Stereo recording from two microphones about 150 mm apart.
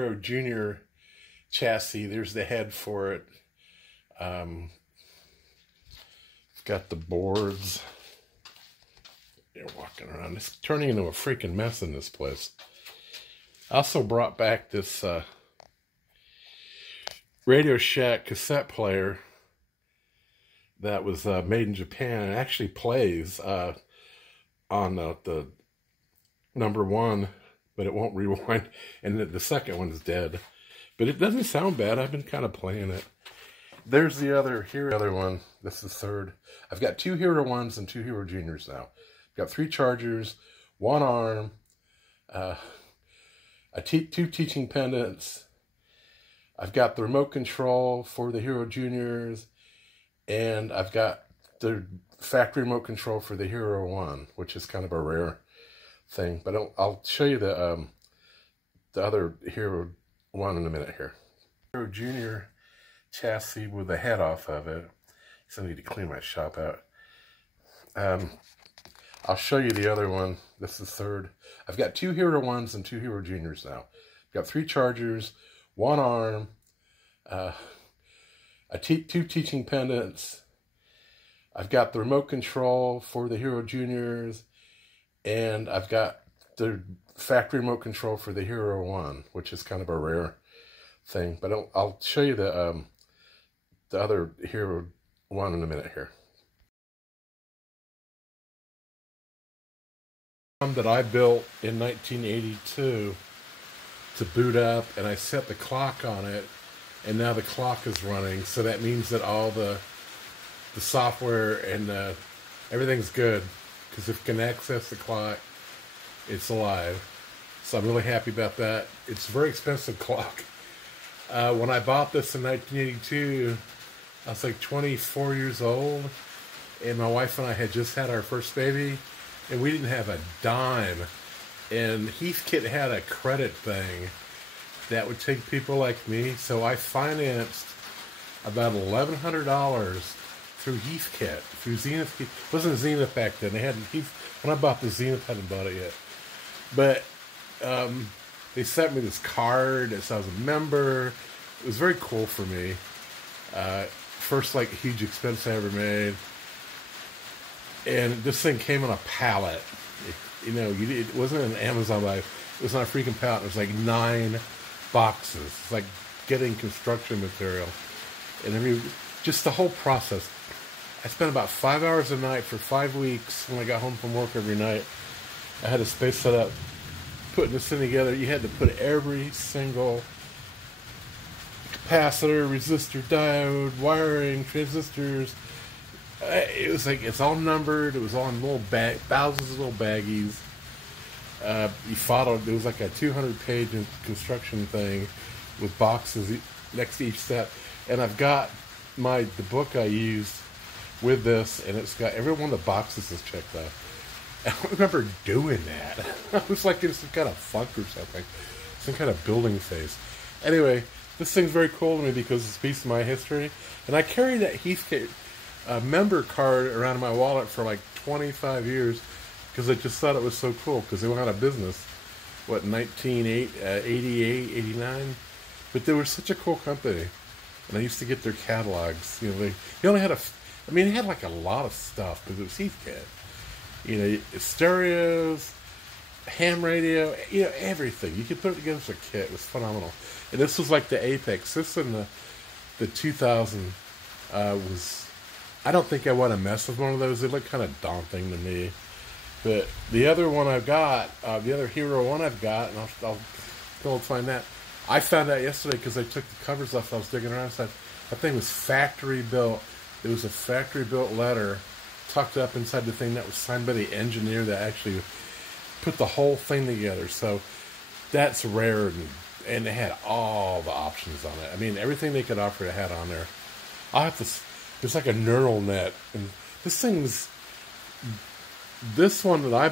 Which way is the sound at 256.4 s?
10° right (ahead or behind).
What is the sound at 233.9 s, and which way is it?
Speech, centre (ahead or behind).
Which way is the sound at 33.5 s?
Centre (ahead or behind).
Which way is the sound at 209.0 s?
5° right (ahead or behind).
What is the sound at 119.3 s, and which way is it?
Speech, 5° left (ahead or behind).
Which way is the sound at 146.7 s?
5° right (ahead or behind).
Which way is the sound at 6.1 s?
25° right (ahead or behind).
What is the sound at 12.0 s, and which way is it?
Speech, 20° right (ahead or behind).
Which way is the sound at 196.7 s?
5° right (ahead or behind).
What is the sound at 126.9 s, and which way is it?
Speech, centre (ahead or behind).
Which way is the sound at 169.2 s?
10° right (ahead or behind).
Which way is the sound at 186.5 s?
10° right (ahead or behind).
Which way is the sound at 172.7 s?
10° right (ahead or behind).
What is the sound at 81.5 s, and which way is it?
Speech, 5° right (ahead or behind).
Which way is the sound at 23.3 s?
5° left (ahead or behind).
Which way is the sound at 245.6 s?
Centre (ahead or behind).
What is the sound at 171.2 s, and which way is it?
Speech, 5° right (ahead or behind).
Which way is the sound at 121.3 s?
5° left (ahead or behind).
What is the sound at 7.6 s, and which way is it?
Speech, 15° right (ahead or behind).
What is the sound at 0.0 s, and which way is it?
Speech, 10° right (ahead or behind).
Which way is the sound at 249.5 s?
5° right (ahead or behind).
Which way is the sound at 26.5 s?
5° left (ahead or behind).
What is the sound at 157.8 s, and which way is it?
Speech, centre (ahead or behind).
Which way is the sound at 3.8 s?
10° right (ahead or behind).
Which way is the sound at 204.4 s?
Centre (ahead or behind).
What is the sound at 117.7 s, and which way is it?
Speech, 10° right (ahead or behind).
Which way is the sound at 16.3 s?
Centre (ahead or behind).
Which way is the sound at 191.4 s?
5° right (ahead or behind).